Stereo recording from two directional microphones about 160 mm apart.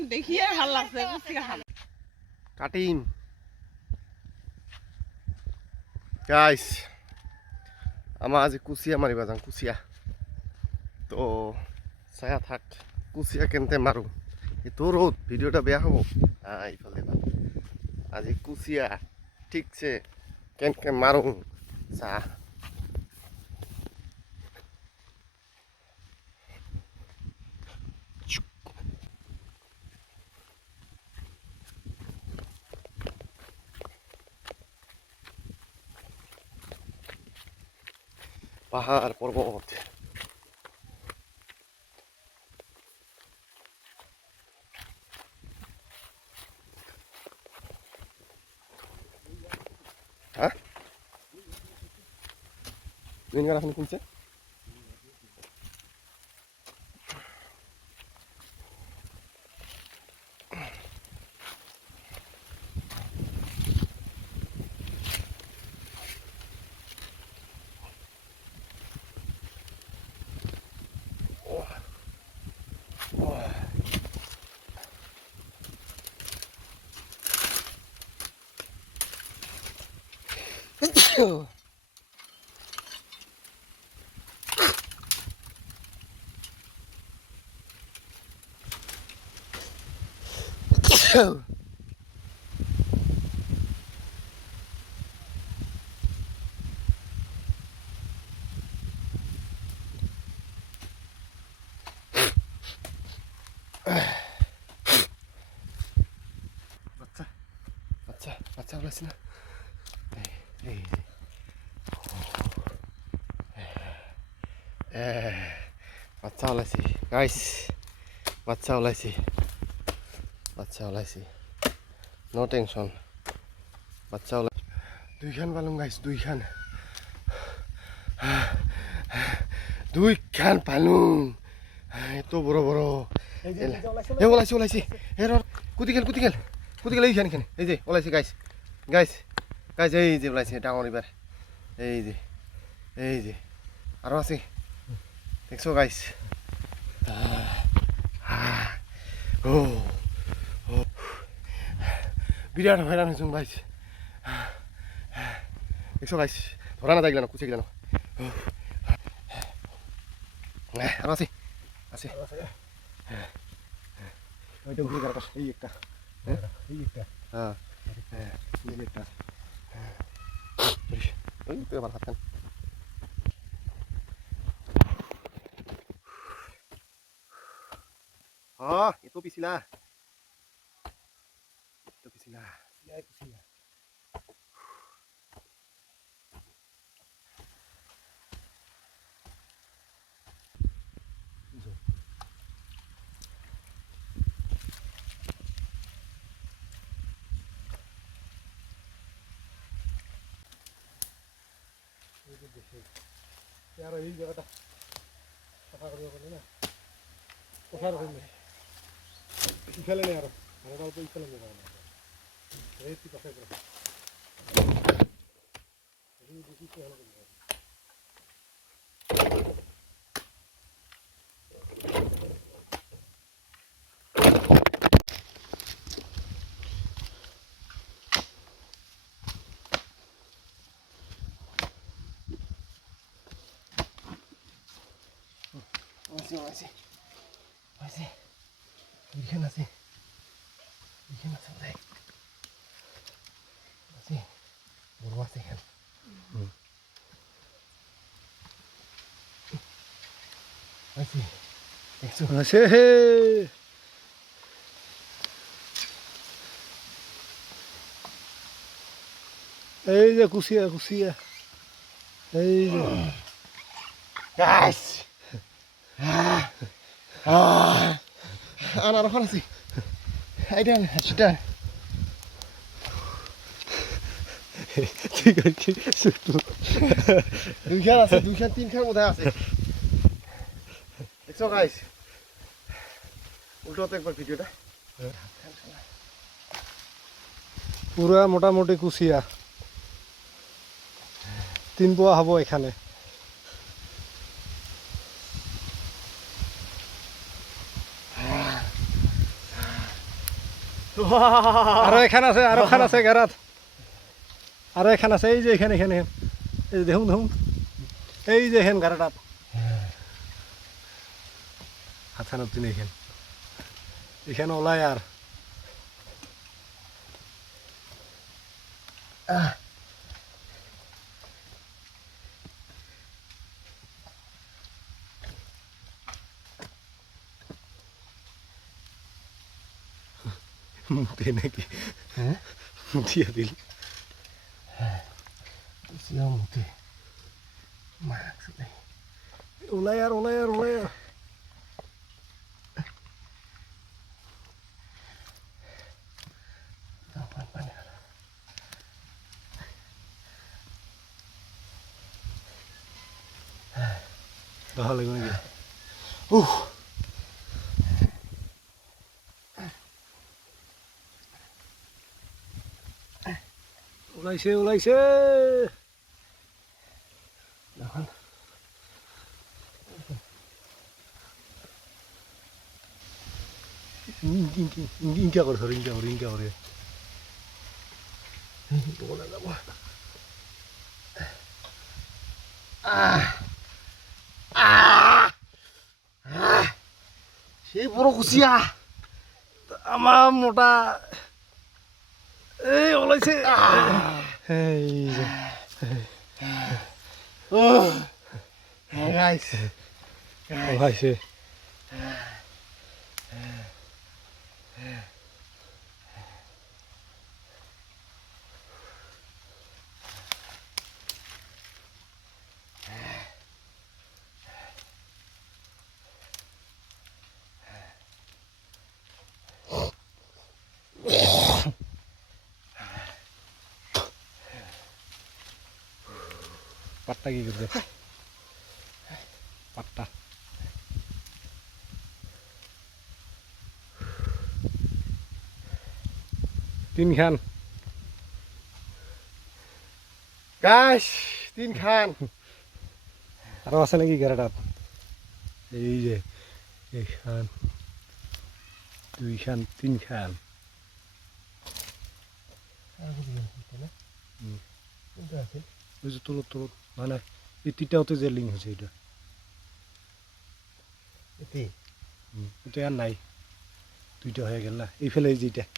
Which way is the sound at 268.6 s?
40° left (ahead or behind).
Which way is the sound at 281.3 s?
20° left (ahead or behind).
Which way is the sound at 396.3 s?
35° left (ahead or behind).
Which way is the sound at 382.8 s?
10° left (ahead or behind).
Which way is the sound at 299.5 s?
10° left (ahead or behind).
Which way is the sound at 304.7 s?
5° left (ahead or behind).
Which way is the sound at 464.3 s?
Centre (ahead or behind).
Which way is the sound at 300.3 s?
5° right (ahead or behind).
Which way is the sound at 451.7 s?
30° left (ahead or behind).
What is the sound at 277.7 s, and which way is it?
Speech, 45° left (ahead or behind).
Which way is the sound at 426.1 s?
5° left (ahead or behind).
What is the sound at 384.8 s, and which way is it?
Groan, 30° left (ahead or behind).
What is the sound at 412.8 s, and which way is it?
Roaring cats, 15° left (ahead or behind).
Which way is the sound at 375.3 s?
5° right (ahead or behind).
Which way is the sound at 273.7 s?
20° right (ahead or behind).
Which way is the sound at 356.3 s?
35° left (ahead or behind).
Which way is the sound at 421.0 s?
15° left (ahead or behind).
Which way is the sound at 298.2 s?
15° left (ahead or behind).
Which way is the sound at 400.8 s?
5° left (ahead or behind).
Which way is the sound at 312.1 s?
Centre (ahead or behind).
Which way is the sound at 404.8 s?
Centre (ahead or behind).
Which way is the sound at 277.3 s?
10° right (ahead or behind).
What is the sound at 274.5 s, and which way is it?
Speech, centre (ahead or behind).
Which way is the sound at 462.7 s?
Centre (ahead or behind).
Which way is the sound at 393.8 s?
40° left (ahead or behind).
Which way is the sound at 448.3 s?
30° right (ahead or behind).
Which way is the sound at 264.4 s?
25° left (ahead or behind).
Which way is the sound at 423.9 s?
25° right (ahead or behind).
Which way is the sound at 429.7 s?
Centre (ahead or behind).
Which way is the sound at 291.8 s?
5° right (ahead or behind).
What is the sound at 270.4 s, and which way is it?
Speech, 55° left (ahead or behind).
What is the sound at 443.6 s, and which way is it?
Speech, 20° right (ahead or behind).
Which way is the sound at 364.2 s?
Centre (ahead or behind).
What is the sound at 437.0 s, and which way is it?
Speech, 5° left (ahead or behind).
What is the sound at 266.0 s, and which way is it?
Speech, 5° left (ahead or behind).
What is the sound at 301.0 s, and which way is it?
Speech, 10° left (ahead or behind).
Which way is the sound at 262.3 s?
Centre (ahead or behind).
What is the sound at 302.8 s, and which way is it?
Speech, 5° left (ahead or behind).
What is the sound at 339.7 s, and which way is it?
Speech, centre (ahead or behind).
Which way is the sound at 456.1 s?
5° left (ahead or behind).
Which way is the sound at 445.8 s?
Centre (ahead or behind).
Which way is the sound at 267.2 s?
40° left (ahead or behind).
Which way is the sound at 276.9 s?
20° right (ahead or behind).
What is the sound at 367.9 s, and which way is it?
Wild animals, centre (ahead or behind).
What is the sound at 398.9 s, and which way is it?
Speech, 40° left (ahead or behind).